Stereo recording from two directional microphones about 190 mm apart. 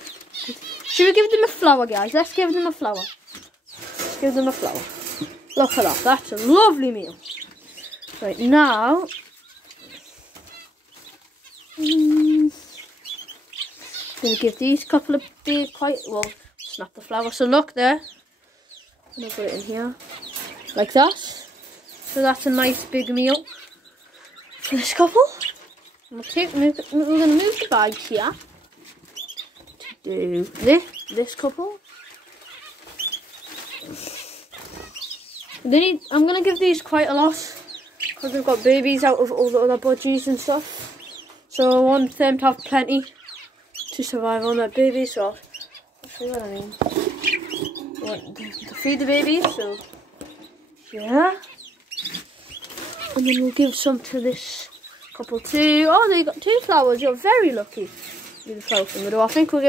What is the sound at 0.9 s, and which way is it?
Speech, centre (ahead or behind).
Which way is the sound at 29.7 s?
20° right (ahead or behind).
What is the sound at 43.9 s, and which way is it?
Speech, 20° right (ahead or behind).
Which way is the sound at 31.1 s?
25° left (ahead or behind).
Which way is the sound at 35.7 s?
35° left (ahead or behind).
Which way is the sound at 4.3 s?
Centre (ahead or behind).